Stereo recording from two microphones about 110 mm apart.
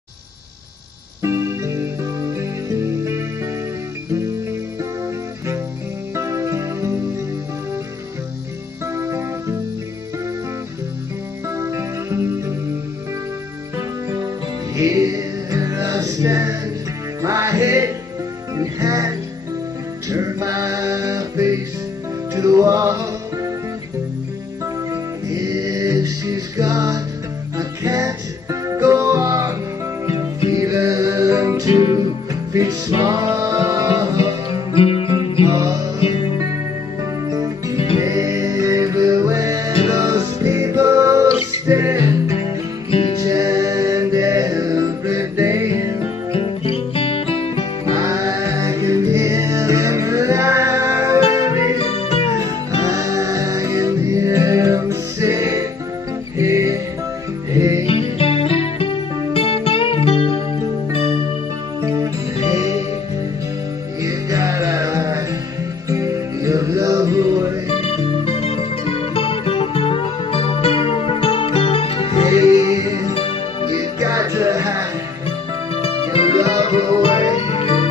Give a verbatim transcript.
Here I stand, my head in hand, turn my face to the wall. If she's gone, I can't go on, feeling two feet small. Oh, everywhere those people stare, each and every day. I can hear them loudly, I can hear them say, hey, hey. Hey, you gotta give love away. Hey, you got to hide your love away.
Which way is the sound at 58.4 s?
60° left (ahead or behind).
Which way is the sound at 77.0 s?
60° left (ahead or behind).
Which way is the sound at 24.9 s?
30° right (ahead or behind).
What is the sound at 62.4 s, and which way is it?
Music, 75° left (ahead or behind).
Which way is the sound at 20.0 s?
30° right (ahead or behind).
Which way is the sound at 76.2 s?
30° right (ahead or behind).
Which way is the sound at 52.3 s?
30° right (ahead or behind).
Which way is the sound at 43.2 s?
35° right (ahead or behind).